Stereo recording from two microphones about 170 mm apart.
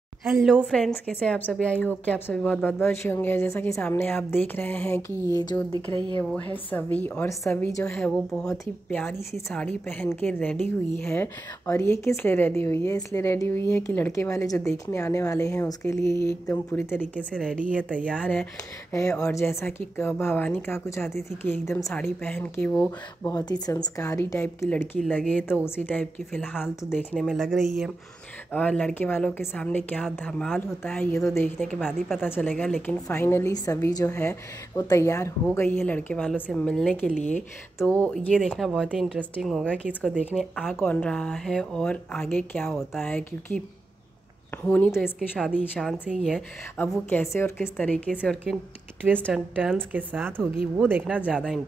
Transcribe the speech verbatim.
Hello friends, कैसे हैं आप सभी। आई होप कि आप सभी बहुत बहुत बहुत अच्छे होंगे। जैसा कि सामने आप देख रहे हैं कि ये जो दिख रही है वो है सवी, और सवी जो है वो बहुत ही प्यारी सी साड़ी पहन के रेडी हुई है। और ये किस लिए रेडी हुई है? इसलिए रेडी हुई है कि लड़के वाले जो देखने आने वाले हैं उसके लिए ये एकदम पूरी तरीके से रेडी है, तैयार है। और जैसा कि भवानी काकू चाहती थी कि एकदम साड़ी पहन के वो बहुत ही संस्कारी टाइप की लड़की लगे, तो उसी टाइप की फ़िलहाल तो देखने में लग रही है। और लड़के वालों के सामने क्या धमाल होता है ये तो देखने के बाद ही पता चलेगा। लेकिन फाइनली सभी जो है वो तैयार हो गई है लड़के वालों से मिलने के लिए। तो ये देखना बहुत ही इंटरेस्टिंग होगा कि इसको देखने आ कौन रहा है और आगे क्या होता है, क्योंकि होनी तो इसकी शादी ईशान से ही है। अब वो कैसे और किस तरीके से और किन ट्विस्ट एंड टर्न्स के साथ होगी वो देखना ज़्यादा इंटरेस्टिंग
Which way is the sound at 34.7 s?
20° left (ahead or behind).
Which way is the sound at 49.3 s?
10° right (ahead or behind).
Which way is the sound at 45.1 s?
Centre (ahead or behind).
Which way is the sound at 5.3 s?
25° left (ahead or behind).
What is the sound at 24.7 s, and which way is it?
A woman's voice, 5° left (ahead or behind).